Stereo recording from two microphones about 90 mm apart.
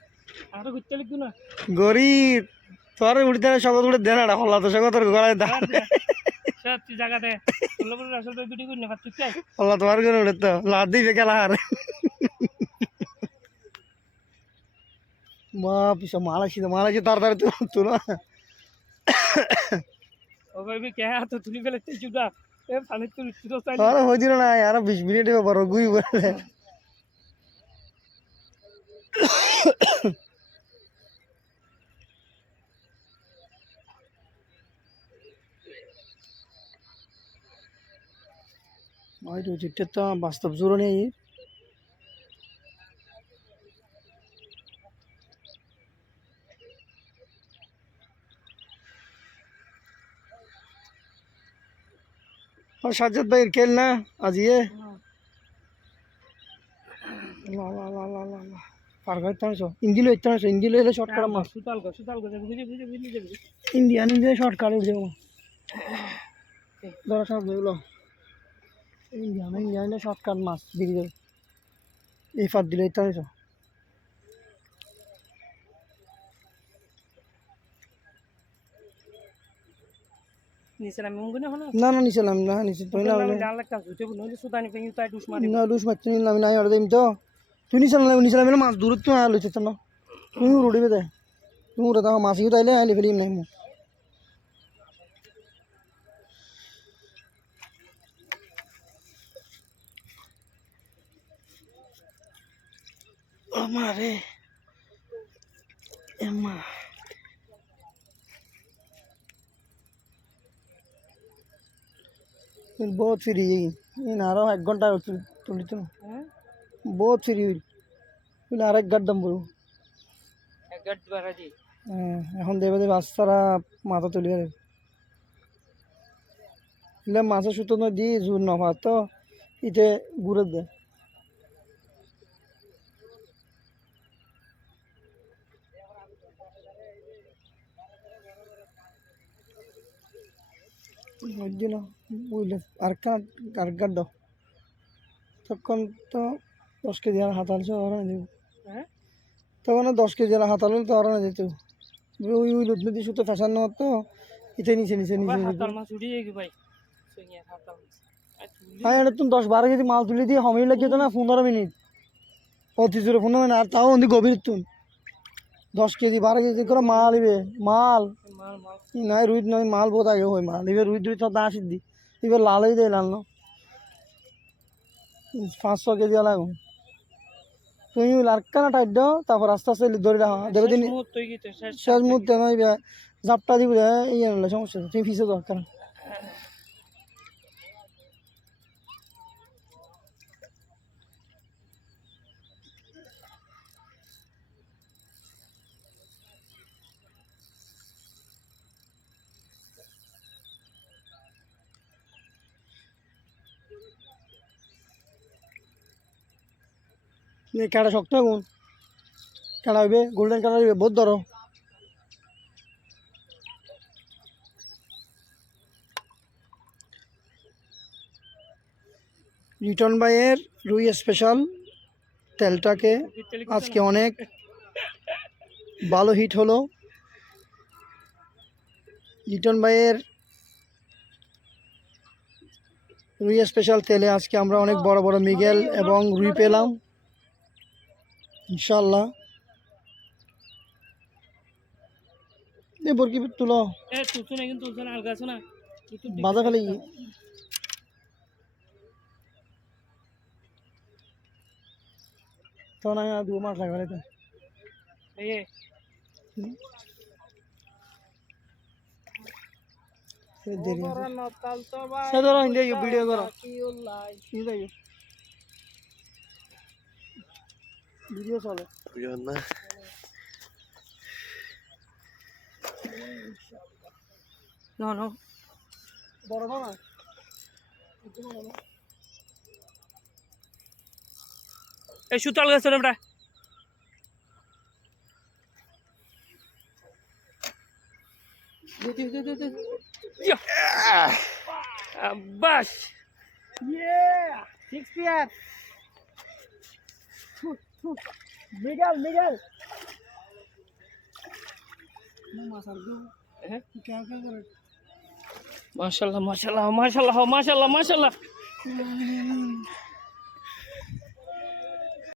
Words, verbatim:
গরিব তোর উঠতে সঙ্গত উঠে দে না হল্লা তো সঙ্গ তোর গলায় দা হল্লা তোমার করে উঠে তো লাদ দিবে খেলা আর মা পিছা মালাইছি মালাইছি তাড়াতাড়ি তো না তুলি ফেলে হয়েছিল না আরো বিশ মিনিট বড় গুই বলে যেটা তো বাস্তব জোর নেই সাজ্জাদ ভাইয়ের খেল না আজ ইয়ে পার করতে ইন্দিলো ইতে ইন্দিলো এলে শর্ট কাটা মাছ ইন্ডিয়ান ইন্ডিয়া শর্ট কাটে উঠে ধরা সব এগুলো ইন্ডিয়ান ইন্ডিয়ান শর্টকাট মাছ বিক্রি করে এই ফাঁদ দিলে ইতে না না নিছিলাম না নিচে না ডুস মারতে নিলাম নাই আর দিম তো তুই নিছিলাম নিছিলাম মাছ দূর তো লইতে তো না তুমি রুড়িবে দে তুমি উড়ে দাও মাছই তাইলে আইলে ফেলিম নাই মু আমারে এমা बहुत फ्री ये नारा एक घंटा तुली तो बहुत फ्री हुई फिर आर एक गड्डम बोलो एक गड्ड बारा जी এখন দেবে দেবে আস্তারা মাথা তুলি আর ইলে মাছ সুতো ন দি জোর না ভাত তো ইতে গুড়ে দে দিন বুঝলে আর আর গাড দাও তখন তো দশ কেজি আর হাত আলছে ওরা দিব তখন দশ কেজি আর হাত আলো তো ওরা দিত ওই ওই লুট নদী সুতো ফ্যাশন তো ইতে নিচে নিচে নিচে হ্যাঁ এটা তুমি দশ বারো কেজি মাল তুলে দিয়ে সময় লাগিয়ে তো না পনেরো মিনিট অতি জোরে পনেরো মিনিট আর তাও অনেক গভীর তুন দশ কেজি বারো কেজি করে মাল ইবে মাল নাই রুইত নয় মাল বহুত আগে হয় মাল এবার রুইত রুইত সব আসি দি এবার লালই দেয় লাল ন পাঁচশো কেজি লাগো তুমি লারকানা টাইট দাও তারপর আস্তে আস্তে ধরে রাখো দেবে দিন শেষ মুহূর্তে নয় জাপটা দিব এই সমস্যা তুমি ফিসে দরকার কাটা শক্ত গুণ কাটা হইবে গোল্ডেন কালার হইবে বহুত ধরো রিটন ভাইয়ের রুই স্পেশাল তেলটাকে আজকে অনেক ভালো হিট হলো রিটন ভাইয়ের রুই স্পেশাল তেলে আজকে আমরা অনেক বড় বড় মৃগেল এবং রুই পেলাম ইনশাআল্লাহ এ বরকি তুলো এ তুলছো না কিন্তু তুলছো না আলগা আছে না বাধা ফেলে তো না দু মাস লাগবে তো এই সে দেরি সে ধরো ইন্ডিয়া ভিডিও করো কি যাই ভিডিও চলে ভিডিও না না না বড় না এই সুতাল গেছে রে বেটা দে দে দে দে ইয়া বাস ইয়া সিক্স পিয়ার Miguel, Miguel. माशाल्लाह माशाल्लाह माशाल्लाह माशाल्लाह माशाल्लाह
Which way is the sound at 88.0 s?
60° right (ahead or behind).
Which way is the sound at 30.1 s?
30° left (ahead or behind).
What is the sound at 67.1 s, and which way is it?
Speech, 5° right (ahead or behind).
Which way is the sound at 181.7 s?
90° right.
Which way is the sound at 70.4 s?
15° right (ahead or behind).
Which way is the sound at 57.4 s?
Centre (ahead or behind).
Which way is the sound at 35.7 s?
15° left (ahead or behind).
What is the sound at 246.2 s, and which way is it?
Speech, 60° right (ahead or behind).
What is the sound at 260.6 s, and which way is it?
Speech, 90° right.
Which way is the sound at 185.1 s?
45° right (ahead or behind).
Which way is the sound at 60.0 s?
30° right (ahead or behind).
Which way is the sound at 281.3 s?
50° left (ahead or behind).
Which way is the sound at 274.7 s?
20° right (ahead or behind).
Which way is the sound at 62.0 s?
35° left (ahead or behind).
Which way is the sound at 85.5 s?
45° right (ahead or behind).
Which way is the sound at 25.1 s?
55° right (ahead or behind).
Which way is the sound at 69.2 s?
25° left (ahead or behind).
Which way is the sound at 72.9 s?
30° right (ahead or behind).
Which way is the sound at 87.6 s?
45° right (ahead or behind).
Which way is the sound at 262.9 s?
5° right (ahead or behind).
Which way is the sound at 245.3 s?
10° right (ahead or behind).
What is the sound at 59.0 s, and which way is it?
Speech, 40° right (ahead or behind).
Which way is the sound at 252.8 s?
45° right (ahead or behind).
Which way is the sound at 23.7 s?
45° right (ahead or behind).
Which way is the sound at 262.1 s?
20° right (ahead or behind).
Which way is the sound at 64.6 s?
25° right (ahead or behind).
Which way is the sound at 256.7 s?
60° right (ahead or behind).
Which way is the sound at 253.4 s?
25° right (ahead or behind).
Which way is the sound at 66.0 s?
5° left (ahead or behind).